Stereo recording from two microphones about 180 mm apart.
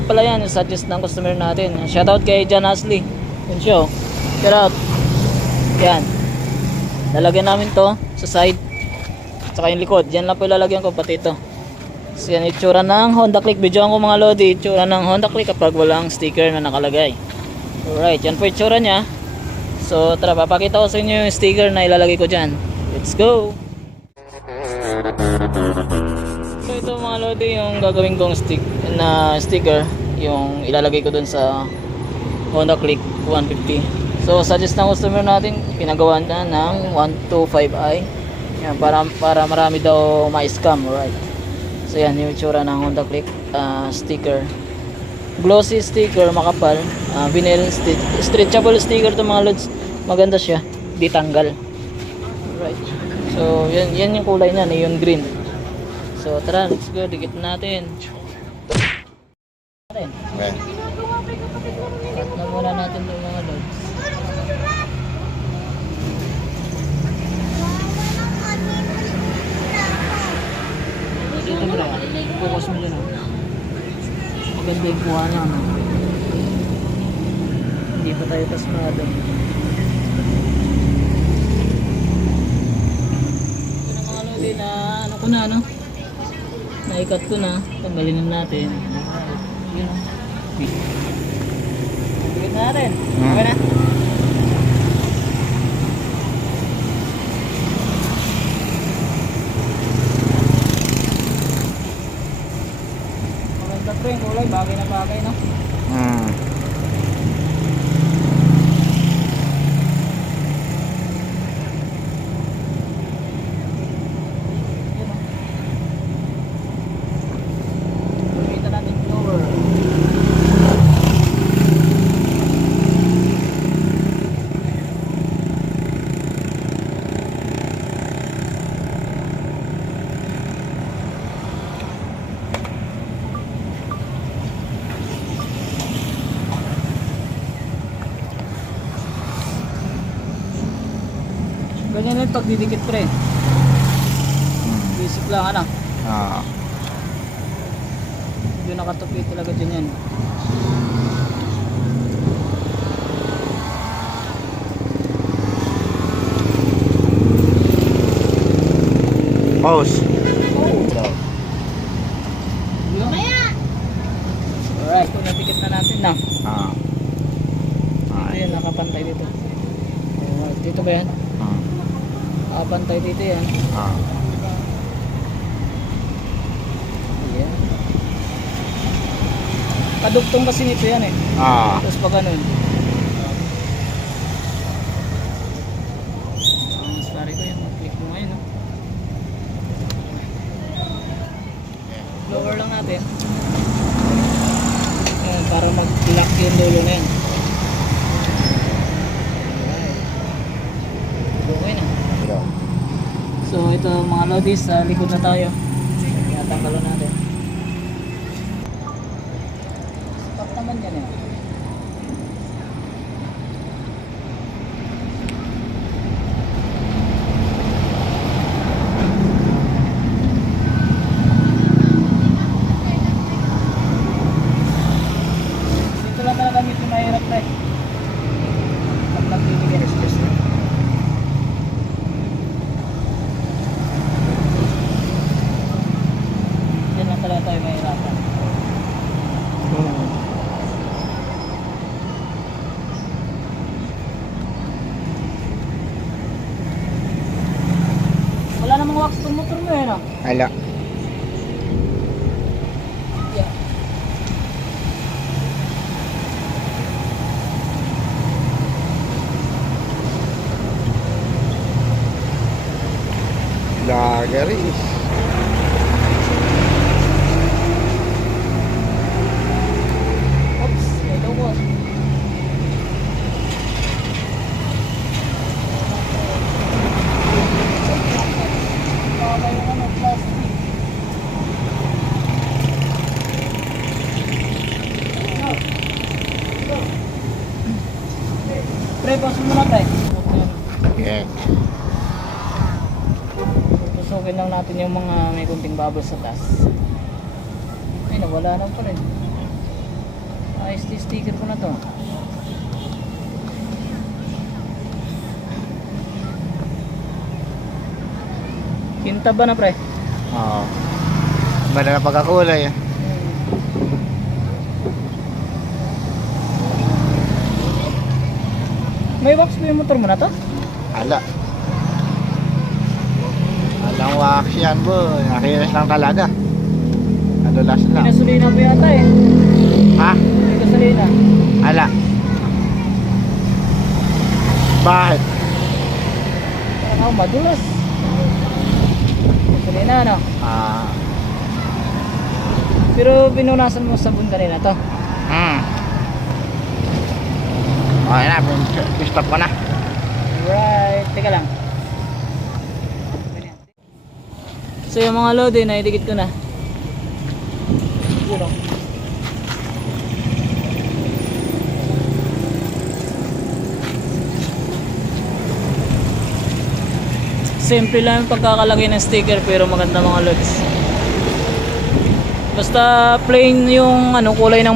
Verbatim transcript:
Pala yan, yung suggest ng customer natin. Shoutout kay John Ashley. Yun siya, oh. Shoutout. Yan. Lalagyan namin to sa side. Saka yung likod. Yan lang po ilalagyan ko, pati ito. So yan, itsura ng Honda Click. Videoan ko mga lodi, itsura ng Honda Click kapag walang sticker na nakalagay. Alright, yan po itsura nya. So tara, papakita ko sa inyo yung sticker na ilalagay ko dyan. Let's go! So ito mga lodi, yung gagawin kong stick na sticker, yung ilalagay ko dun sa Honda Click one fifty. So suggest ng customer natin, pinagawa na ng one twenty-five i. Yan, para, para marami daw ma-scam. Alright. So yan yung itsura ng Honda Click uh, sticker. Glossy sticker, makapal, uh, vinyl, stretchable sticker to mga lods. Maganda siya, di tanggal. Alright. So yan, yan yung kulay niya, neon green. So tara, let's go, dikit natin. Okay. Cut na muna natin yung mga loads. Dito bro, focus mo dyan. Maganda yung kuha niya. No? Hindi pa tayo pasmado. Ito na mga lodi na ano ko na, no? Naikat ko na, tanggalin natin. Yun o. Bigit na natin. Okay na? Maganda po yung kulay, bagay na bagay, no? Hmm. Ganyan yung pagdidikit pre. Hmm. Basic lang ano. Ah. Yung nakatupi talaga dyan yan. Pause. Oh. Alright, kung natikit na natin na. Ah. Ito yan, nakapantay dito. Alright, dito ba yan? Ah. Nakapantay dito yan. Ah. Ayan. Kadugtong kasi nito yan eh. Ah. Tapos pa ganun. Ang sorry ko yung mag-click mo ngayon. Lower lang natin. Ayan, para mag-lock yung dulo na yan. Okay na. So ito mga lodis, sa likod na tayo. Tinatanggalon natin. Stop naman yan eh. Wala namang wax itong motor mo eh, no? Wala. Yeah. Lagaris. Oops, may lumot. Pre, pasok muna tayo. Yeah. Tusukin lang natin yung mga may kunting bubbles sa taas. Ay, nawala na pa rin. Ayos yung sticker ko na to. Kinta ba na, pre? Oo. Bala na pagkakulay. Hmm. May wax ba yung motor mo na to? Ala. Alang wax yan, boy. Nakinis lang talaga. Nadulas lang. Pinasulina po yata eh. Ha? Pinasulina. Ala. Bakit? Parang ako madulas. Pinasulina, no? Ah. Pero pinunasan mo sabon kanina to? Hmm. Okay na, stop ko na. Alright, teka lang. So yung mga load eh, naidikit ko na. Yun o. Simple lang yung pagkakalagay ng sticker pero maganda mga loads. Basta plain yung ano, kulay ng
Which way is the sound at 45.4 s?
Centre (ahead or behind).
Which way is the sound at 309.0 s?
65° left (ahead or behind).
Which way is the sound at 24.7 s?
5° right (ahead or behind).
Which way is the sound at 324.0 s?
10° right (ahead or behind).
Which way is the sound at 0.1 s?
Centre (ahead or behind).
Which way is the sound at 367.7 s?
10° right (ahead or behind).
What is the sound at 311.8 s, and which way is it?
Speech, 10° right (ahead or behind).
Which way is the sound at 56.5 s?
5° left (ahead or behind).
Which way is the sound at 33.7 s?
10° left (ahead or behind).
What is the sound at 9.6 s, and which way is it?
Speech, 5° left (ahead or behind).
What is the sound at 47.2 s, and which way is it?
Speech, centre (ahead or behind).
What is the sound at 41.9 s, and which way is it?
Speech, centre (ahead or behind).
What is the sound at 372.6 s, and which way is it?
Speech, centre (ahead or behind).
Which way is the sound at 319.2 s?
65° left (ahead or behind).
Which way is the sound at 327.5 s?
10° right (ahead or behind).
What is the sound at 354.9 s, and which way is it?
Speech, centre (ahead or behind).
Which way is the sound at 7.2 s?
5° left (ahead or behind).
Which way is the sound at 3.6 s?
30° left (ahead or behind).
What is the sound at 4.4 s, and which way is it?
Speech, 20° left (ahead or behind).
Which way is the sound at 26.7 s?
Centre (ahead or behind).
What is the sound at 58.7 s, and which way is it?
Whack, centre (ahead or behind).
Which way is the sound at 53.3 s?
Centre (ahead or behind).